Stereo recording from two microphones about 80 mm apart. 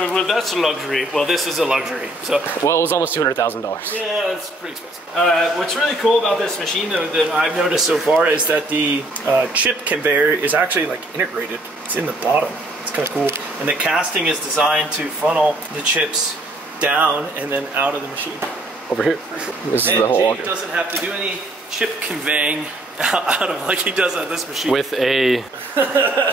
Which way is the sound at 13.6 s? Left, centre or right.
Centre.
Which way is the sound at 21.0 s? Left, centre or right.
Centre.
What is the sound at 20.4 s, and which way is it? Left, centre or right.
Speech, right.